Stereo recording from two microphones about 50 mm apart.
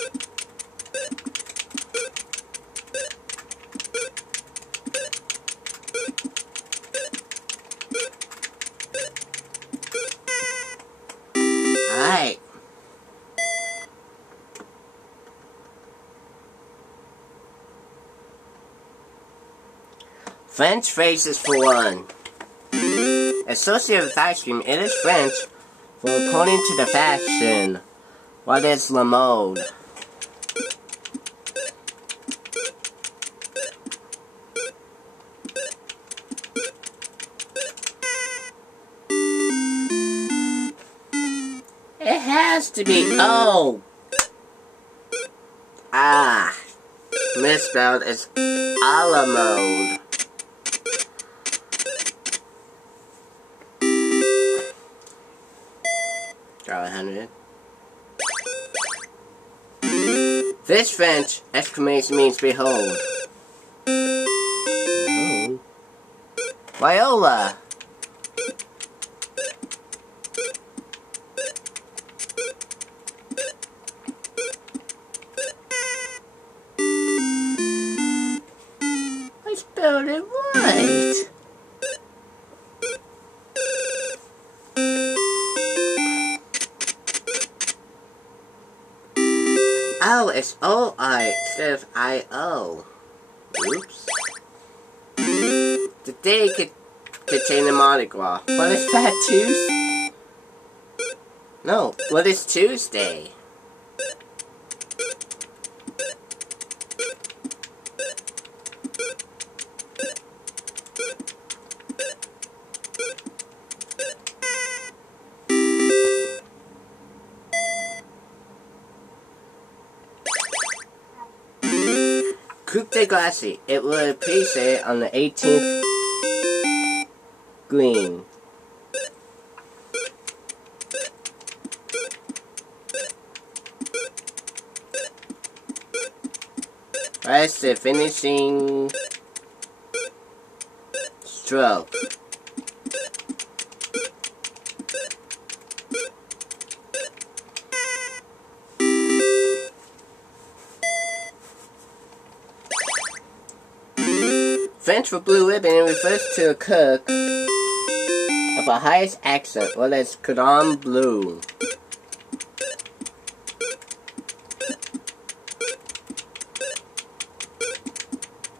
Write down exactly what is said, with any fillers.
Alright. French phrases for one. Associated with ice cream, it is French for according to the fashion. What is la mode? It has to be O. Ah, misspelled. It's a la mode. one hundred. This French exclamation means behold. Oh. Viola. I spelled it right. Oh, it's O I instead of I O. Oops. The day could contain a Mardi Gras. What is that, Tuesday? No, what is Tuesday? Coupe de Glace. It will appreciate on the eighteenth green. That's the finishing stroke. French for blue ribbon, it refers to a cook of a highest accent, what is cordon bleu?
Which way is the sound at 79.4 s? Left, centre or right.
Left.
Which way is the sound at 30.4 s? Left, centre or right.
Centre.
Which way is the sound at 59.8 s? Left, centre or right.
Centre.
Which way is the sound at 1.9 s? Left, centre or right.
Centre.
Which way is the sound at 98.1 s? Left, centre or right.
Left.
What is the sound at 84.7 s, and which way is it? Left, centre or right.
Music, centre.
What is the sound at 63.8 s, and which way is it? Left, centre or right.
Music, centre.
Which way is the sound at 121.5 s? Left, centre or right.
Centre.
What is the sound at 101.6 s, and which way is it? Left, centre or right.
Speech, left.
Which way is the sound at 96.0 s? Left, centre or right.
Left.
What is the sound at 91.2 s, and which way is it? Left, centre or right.
Speech, centre.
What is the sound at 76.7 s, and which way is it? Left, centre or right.
Music, centre.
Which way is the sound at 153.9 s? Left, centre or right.
Centre.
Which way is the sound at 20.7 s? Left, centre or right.
Left.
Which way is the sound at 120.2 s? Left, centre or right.
Centre.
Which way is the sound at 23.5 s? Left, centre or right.
Left.